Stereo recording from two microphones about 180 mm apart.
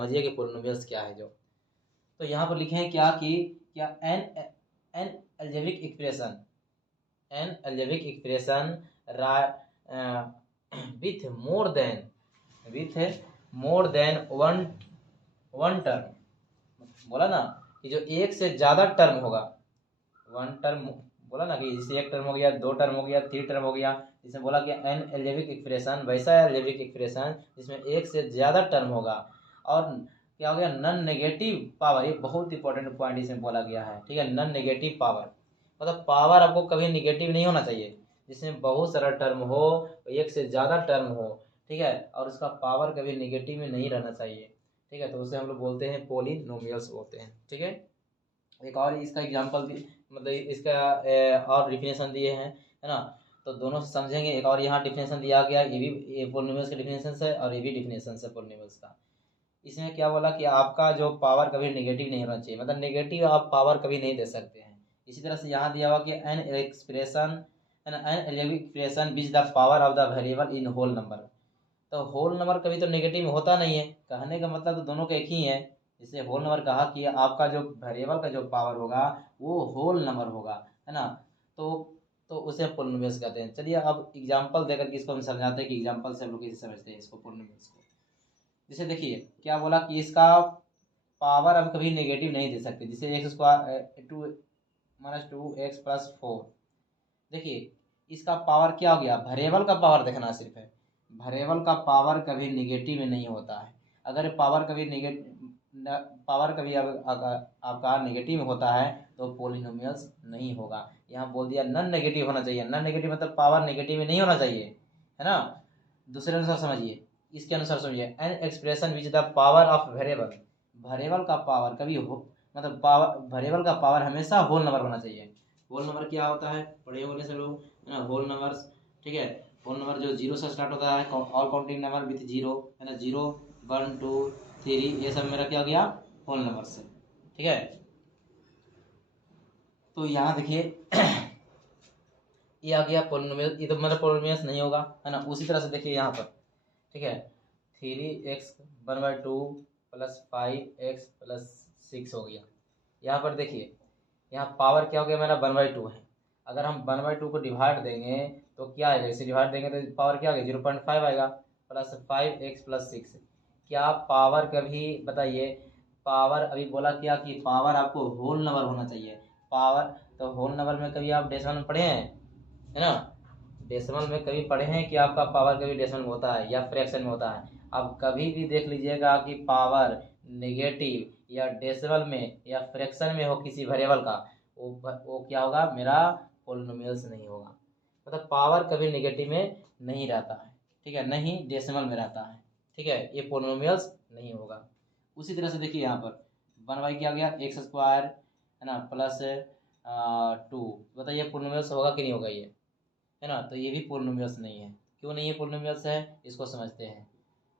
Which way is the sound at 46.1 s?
15° left (ahead or behind).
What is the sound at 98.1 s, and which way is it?
A man's voice, 25° left (ahead or behind).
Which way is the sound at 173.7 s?
15° left (ahead or behind).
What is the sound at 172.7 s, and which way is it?
Speech, 30° left (ahead or behind).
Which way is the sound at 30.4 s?
15° left (ahead or behind).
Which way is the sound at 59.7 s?
25° left (ahead or behind).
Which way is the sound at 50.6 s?
35° left (ahead or behind).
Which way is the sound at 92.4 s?
20° left (ahead or behind).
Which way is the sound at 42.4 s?
20° left (ahead or behind).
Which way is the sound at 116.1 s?
20° left (ahead or behind).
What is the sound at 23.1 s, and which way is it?
A man's voice, 15° left (ahead or behind).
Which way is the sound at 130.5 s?
30° left (ahead or behind).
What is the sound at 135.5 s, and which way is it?
Speech, 35° left (ahead or behind).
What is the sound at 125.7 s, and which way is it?
Speech, 30° left (ahead or behind).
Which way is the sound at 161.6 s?
10° left (ahead or behind).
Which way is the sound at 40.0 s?
Centre (ahead or behind).